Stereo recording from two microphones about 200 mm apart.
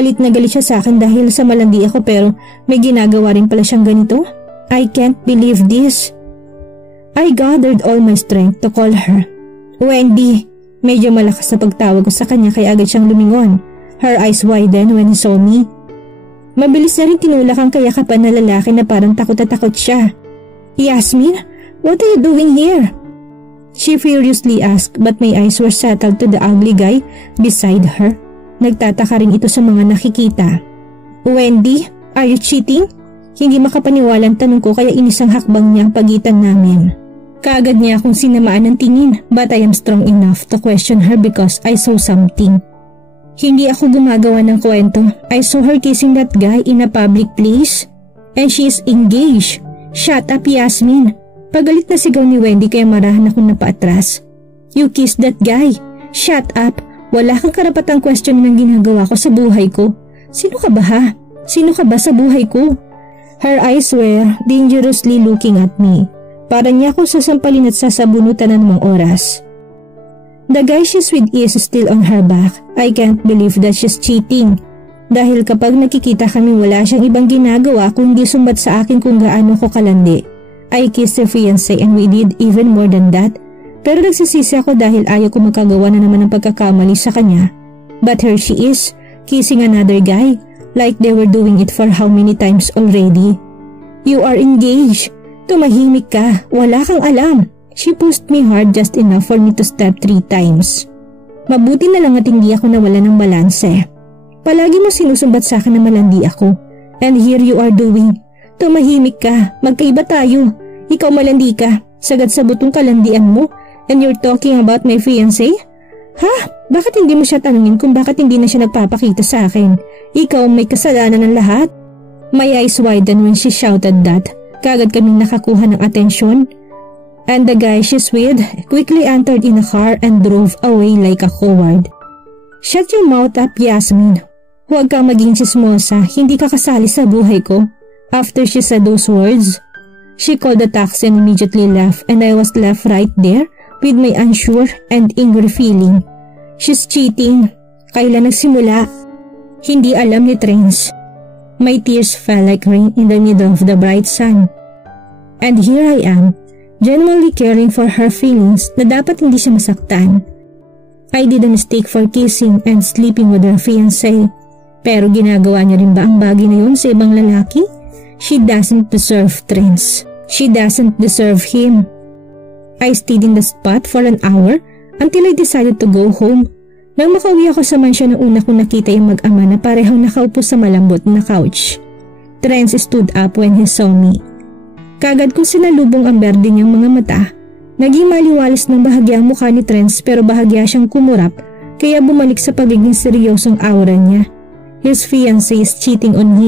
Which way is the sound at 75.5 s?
35° right (ahead or behind).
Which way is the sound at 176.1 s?
40° right (ahead or behind).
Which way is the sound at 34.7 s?
55° right (ahead or behind).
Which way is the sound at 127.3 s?
55° right (ahead or behind).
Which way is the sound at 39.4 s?
50° right (ahead or behind).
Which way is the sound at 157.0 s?
30° right (ahead or behind).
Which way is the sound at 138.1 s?
50° right (ahead or behind).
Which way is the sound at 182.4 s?
50° right (ahead or behind).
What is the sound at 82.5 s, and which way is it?
A woman's voice, 30° right (ahead or behind).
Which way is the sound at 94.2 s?
40° right (ahead or behind).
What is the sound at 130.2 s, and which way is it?
Speech, 30° right (ahead or behind).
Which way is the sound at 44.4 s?
35° right (ahead or behind).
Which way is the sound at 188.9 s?
55° right (ahead or behind).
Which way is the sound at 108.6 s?
45° right (ahead or behind).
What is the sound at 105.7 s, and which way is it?
Speech, 35° right (ahead or behind).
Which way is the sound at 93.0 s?
20° right (ahead or behind).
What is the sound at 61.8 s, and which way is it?
Speech, 45° right (ahead or behind).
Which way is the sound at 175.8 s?
30° right (ahead or behind).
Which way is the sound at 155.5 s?
35° right (ahead or behind).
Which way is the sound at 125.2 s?
35° right (ahead or behind).